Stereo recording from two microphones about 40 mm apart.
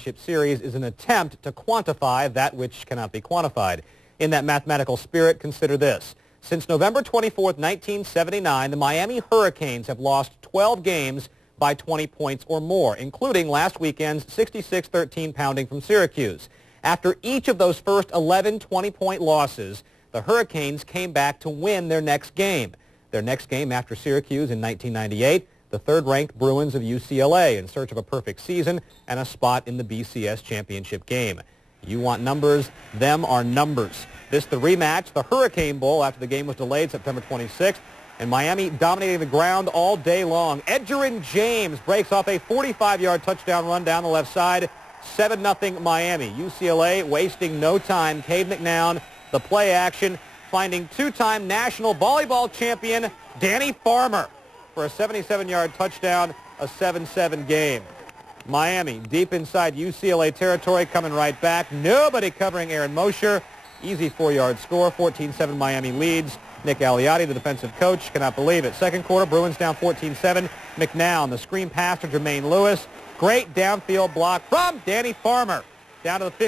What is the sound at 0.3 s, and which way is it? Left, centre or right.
A man's voice, centre.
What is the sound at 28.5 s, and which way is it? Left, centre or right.
Speech, centre.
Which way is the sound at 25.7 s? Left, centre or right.
Centre.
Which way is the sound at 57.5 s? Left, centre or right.
Centre.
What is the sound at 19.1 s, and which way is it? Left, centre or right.
Speech, centre.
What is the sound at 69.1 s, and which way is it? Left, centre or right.
Speech, centre.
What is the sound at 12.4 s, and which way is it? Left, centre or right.
Speech, right.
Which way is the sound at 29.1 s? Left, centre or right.
Centre.